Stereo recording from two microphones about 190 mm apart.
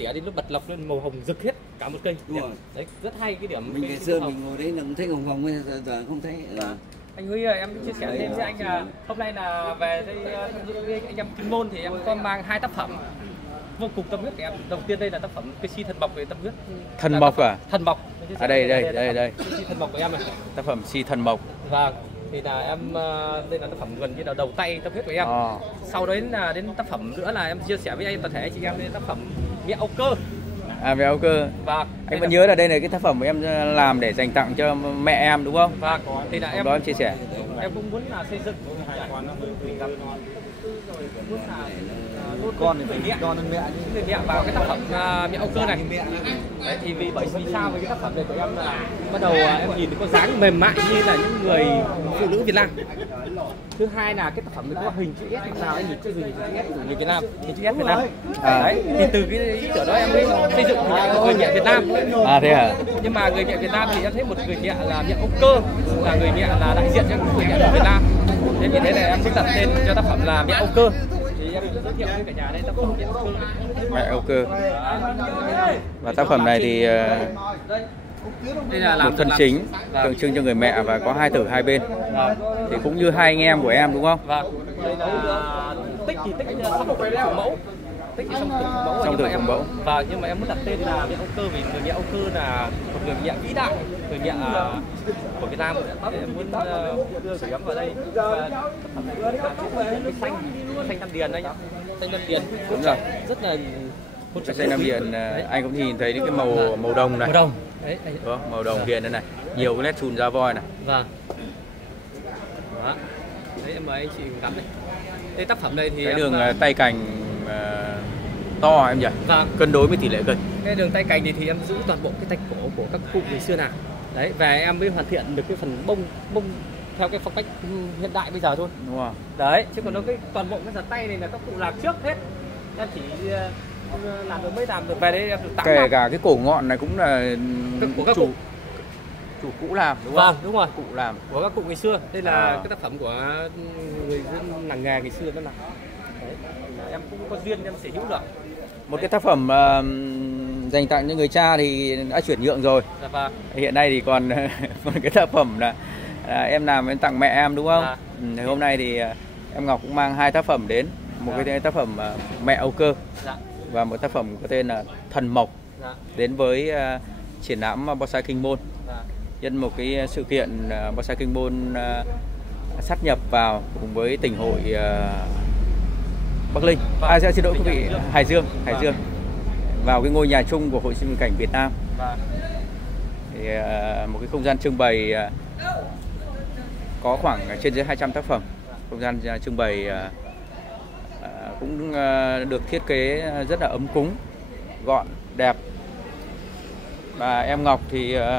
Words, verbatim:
Đến lúc bật lọc lên màu hồng rực hết cả một cây. Đúng rồi. Đấy, rất hay cái điểm. Mình ngày xưa mình ngồi đấy là cũng thấy hồng hồng, giờ, giờ không thấy. À. Anh Huy ơi, em chia sẻ thêm với anh là hôm nay là về đây anh em chuyên môn thì em có mang hai tác phẩm vô cùng tâm huyết của em. Đầu tiên đây là tác phẩm Pê xê Thần Mộc về tâm huyết. Thần Mộc à? Thần Mộc. À đây đây đây đây. đây. Pê xê Thần Mộc của em này. Tác phẩm Si Thần Mộc. Vâng. Thì là em đây là tác phẩm gần như là đầu tay tâm huyết của em. À. Sau đấy là đến tác phẩm nữa là em chia sẻ với anh toàn thể chị em đến tác phẩm Mẹ Âu Cơ. À, Mẹ Âu Cơ. Vâng. Anh vẫn là... nhớ là đây là cái tác phẩm của em làm để dành tặng cho mẹ em đúng không? Vâng. Thì là em đó em chia sẻ. Em cũng muốn là xây dựng con thì phải con hơn mẹ người mẹ vào cái tác phẩm uh, Mẹ Âu Cơ này. Đấy, thì vì bởi vì sao với cái tác phẩm này của em là bắt đầu uh, em nhìn có dáng mềm mại như là những người phụ nữ Việt Nam. Thứ hai là cái tác phẩm có hình chữ S nào anh nhìn chưa hình chữ S của người Việt Nam, hình chữ S Việt Nam. À. Đấy, thì từ cái ý tưởng đó em mới xây dựng hình ảnh người mẹ Việt Nam. À thế hả? Nhưng mà người mẹ Việt Nam thì em thấy một người mẹ là Mẹ Âu Cơ, là người mẹ là đại diện cho người mẹ của Việt Nam. Thế vì thế này em mới đặt tên cho tác phẩm là Mẹ Âu Cơ. Thì em giới thiệu với cả nhà đây tác phẩm Mẹ Âu Cơ này. Mẹ Âu Cơ. Và tác phẩm này thì đây là làm một thân chính tượng trưng cho người mẹ và có hai tử hai bên. Thì cũng như hai anh em của em đúng không? Vâng. Đây là tích thì tích song tử phụ mẫu. Tích thì song tử phụ mẫu. Song tử phụ mẫu. Và nhưng mà em muốn đặt tên là Mẹ Âu Cơ vì người mẹ Âu Cơ là một người mẹ vĩ đại, người mẹ của Việt Nam. Em muốn đưa gửi gắm vào đây. Cái xanh, xanh Nam Điền anh ạ. Xanh Nam Điền cũng là rất là xanh Nam Điền. Anh cũng nhìn thấy những cái màu màu đồng này. Màu đồng. Đấy, đấy. Đó, màu đồng hiền đây này, nhiều cái nét chùn da voi này. Vâng. Đó. Đấy em mời anh chị ngắm đây. Đây tác phẩm đây thì cái đường em... tay cành uh, to em nhỉ? Vâng. Cân đối với tỷ lệ cân. Cái đường tay cành thì, thì em giữ toàn bộ cái tay cổ của các cụ ngày xưa nào. Đấy, và em mới hoàn thiện được cái phần bông bông theo cái phong cách hiện đại bây giờ thôi. Đúng không? Đấy, chứ còn nó cái toàn bộ cái giật tay này là các cụ làm trước hết. Em chỉ làm được mới làm được về đây em được tám kể năm. Cả cái cổ ngọn này cũng là của các chủ, cụ chủ cũ làm đúng không? Vâng, đúng rồi, cụ làm của các cụ ngày xưa. Đây là à. cái tác phẩm của người dân làng nghề ngày xưa đó là. Đấy, em cũng có duyên em sở hữu được. Một Đấy. cái tác phẩm uh, dành tặng cho người cha thì đã chuyển nhượng rồi. Dạ vâng. Hiện nay thì còn một cái tác phẩm là à, em làm em tặng mẹ em đúng không? À. Ừ, hôm nay thì uh, em Ngọc cũng mang hai tác phẩm đến, một dạ. cái tác phẩm uh, Mẹ Âu Cơ. Dạ. Và một tác phẩm có tên là Thần Mộc dạ. đến với uh, triển lãm Bonsai Kinh Môn dạ. nhân một cái sự kiện uh, Bonsai Kinh Môn uh, sát nhập vào cùng với tỉnh hội uh, Bắc Linh, vâng. à, xin lỗi quý vị, Hải Dương, Hải vâng. Dương vào cái ngôi nhà chung của Hội Sinh viên cảnh Việt Nam. Vâng. Thì, uh, một cái không gian trưng bày uh, có khoảng trên dưới hai trăm tác phẩm, không gian uh, trưng bày uh, cũng được thiết kế rất là ấm cúng, gọn, đẹp. Và em Ngọc thì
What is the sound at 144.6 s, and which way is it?
Speech, 45° right (ahead or behind).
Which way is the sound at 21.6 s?
35° right (ahead or behind).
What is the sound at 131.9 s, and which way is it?
A man's voice, centre (ahead or behind).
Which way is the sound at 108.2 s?
Centre (ahead or behind).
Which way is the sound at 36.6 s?
10° left (ahead or behind).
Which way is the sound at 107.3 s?
50° right (ahead or behind).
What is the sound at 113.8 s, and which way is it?
Speech, 65° right (ahead or behind).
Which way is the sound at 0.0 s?
30° right (ahead or behind).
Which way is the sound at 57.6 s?
10° right (ahead or behind).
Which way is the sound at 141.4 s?
40° right (ahead or behind).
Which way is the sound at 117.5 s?
Centre (ahead or behind).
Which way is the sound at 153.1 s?
5° left (ahead or behind).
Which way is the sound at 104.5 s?
5° left (ahead or behind).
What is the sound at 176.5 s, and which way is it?
Speech, 10° left (ahead or behind).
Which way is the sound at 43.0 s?
20° right (ahead or behind).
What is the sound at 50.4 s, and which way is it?
Speech, 50° right (ahead or behind).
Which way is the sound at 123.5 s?
60° right (ahead or behind).